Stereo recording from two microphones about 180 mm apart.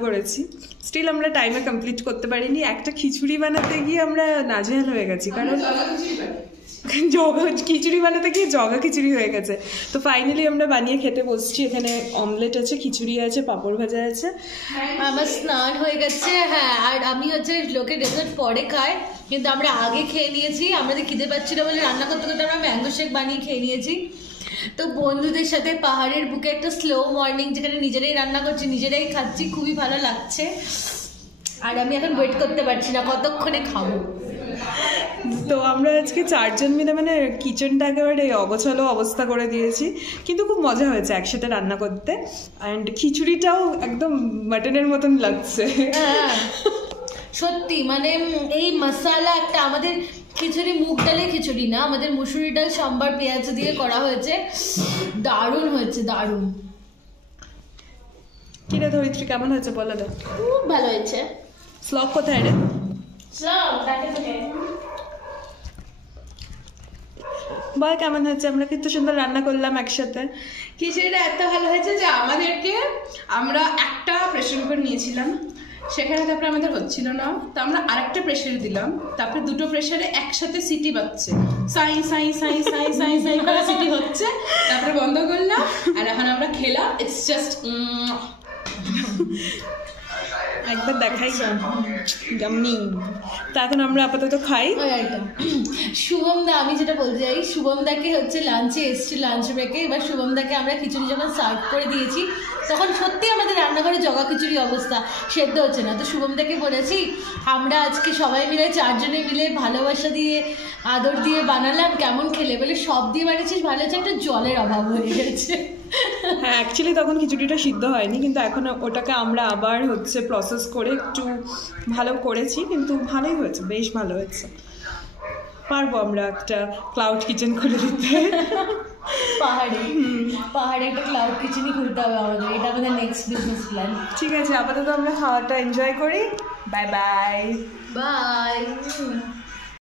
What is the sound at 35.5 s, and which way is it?
A woman's voice, 25° right (ahead or behind).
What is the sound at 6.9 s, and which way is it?
A woman's voice, 20° right (ahead or behind).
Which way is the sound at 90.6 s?
35° right (ahead or behind).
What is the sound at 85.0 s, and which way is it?
A woman's voice, 25° right (ahead or behind).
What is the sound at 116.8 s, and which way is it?
A woman's voice, 25° right (ahead or behind).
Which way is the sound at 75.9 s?
25° right (ahead or behind).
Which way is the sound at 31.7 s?
15° right (ahead or behind).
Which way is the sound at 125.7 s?
20° right (ahead or behind).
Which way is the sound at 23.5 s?
20° right (ahead or behind).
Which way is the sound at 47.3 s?
15° right (ahead or behind).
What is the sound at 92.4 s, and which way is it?
A man's voice, 40° right (ahead or behind).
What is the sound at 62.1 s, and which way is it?
Speech, 20° right (ahead or behind).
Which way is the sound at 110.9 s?
10° right (ahead or behind).